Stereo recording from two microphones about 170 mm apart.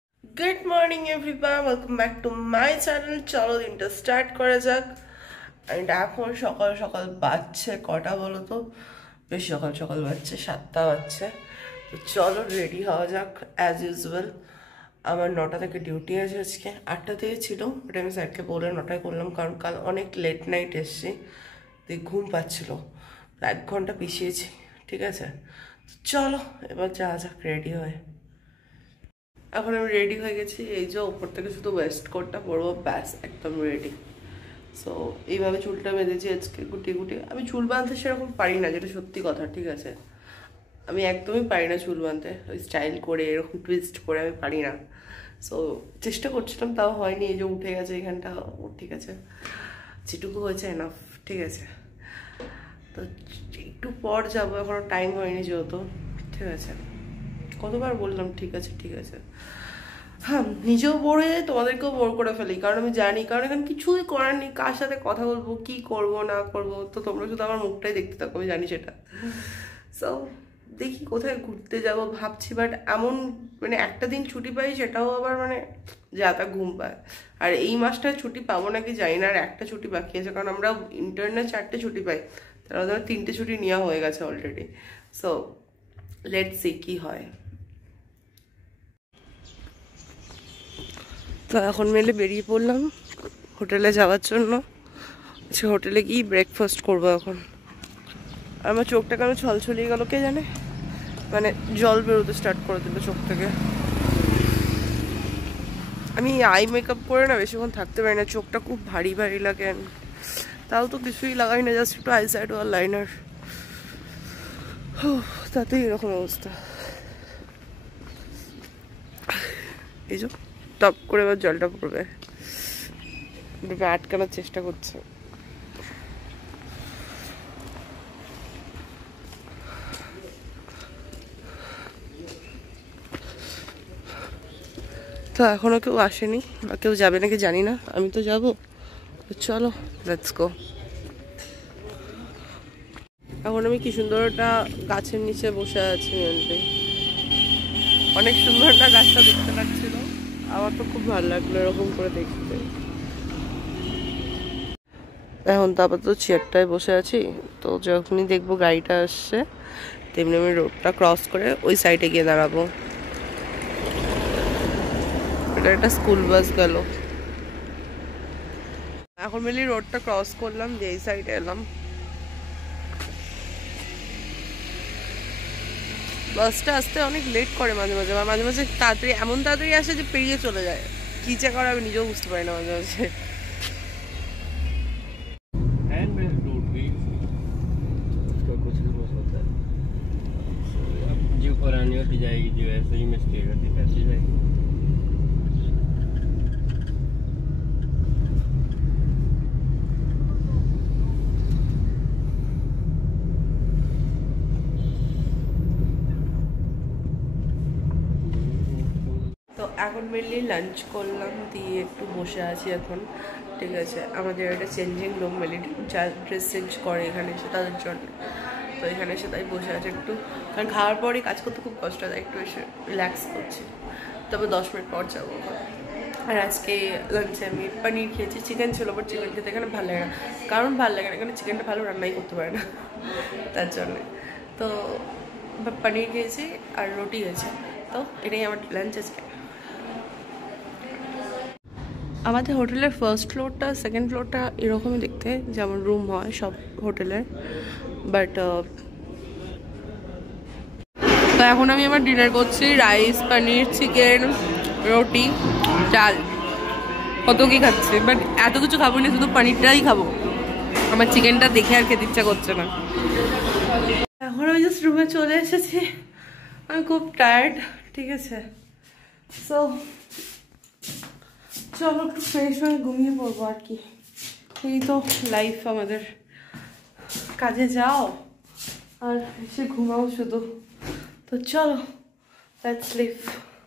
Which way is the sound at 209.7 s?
10° right (ahead or behind).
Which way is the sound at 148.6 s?
10° right (ahead or behind).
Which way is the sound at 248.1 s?
10° right (ahead or behind).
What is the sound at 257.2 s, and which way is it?
Speech, 5° left (ahead or behind).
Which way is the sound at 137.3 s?
20° right (ahead or behind).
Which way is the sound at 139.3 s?
30° right (ahead or behind).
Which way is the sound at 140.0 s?
15° right (ahead or behind).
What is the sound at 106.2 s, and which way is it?
Speech, 10° right (ahead or behind).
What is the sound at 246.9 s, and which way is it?
A woman's voice, 15° right (ahead or behind).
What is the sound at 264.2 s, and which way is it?
Speech, 10° right (ahead or behind).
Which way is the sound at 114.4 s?
15° right (ahead or behind).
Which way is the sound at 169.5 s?
5° right (ahead or behind).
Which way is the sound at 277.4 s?
10° right (ahead or behind).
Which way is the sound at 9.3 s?
5° right (ahead or behind).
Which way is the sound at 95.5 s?
10° right (ahead or behind).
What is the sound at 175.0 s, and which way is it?
Vehicle, 60° right (ahead or behind).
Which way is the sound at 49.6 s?
10° right (ahead or behind).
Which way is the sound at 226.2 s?
10° right (ahead or behind).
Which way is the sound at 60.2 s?
10° right (ahead or behind).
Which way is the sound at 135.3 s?
20° right (ahead or behind).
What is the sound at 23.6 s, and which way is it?
Speech, 5° right (ahead or behind).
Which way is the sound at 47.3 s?
5° left (ahead or behind).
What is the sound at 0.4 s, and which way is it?
Speech, centre (ahead or behind).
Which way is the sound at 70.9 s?
10° right (ahead or behind).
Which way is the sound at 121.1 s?
10° right (ahead or behind).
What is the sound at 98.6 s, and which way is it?
Speech, 5° right (ahead or behind).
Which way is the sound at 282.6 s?
10° right (ahead or behind).